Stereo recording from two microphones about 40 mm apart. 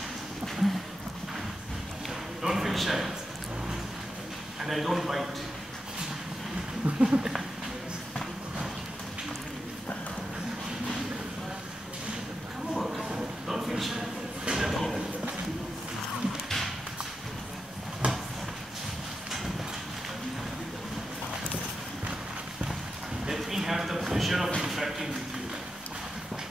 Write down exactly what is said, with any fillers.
Don't feel shy. And I don't bite. Come over, come over. Don't feel shy. Step over. Let me have the pleasure of interacting with you.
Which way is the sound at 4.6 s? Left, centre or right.
Centre.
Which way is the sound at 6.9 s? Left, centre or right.
Right.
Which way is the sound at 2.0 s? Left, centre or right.
Centre.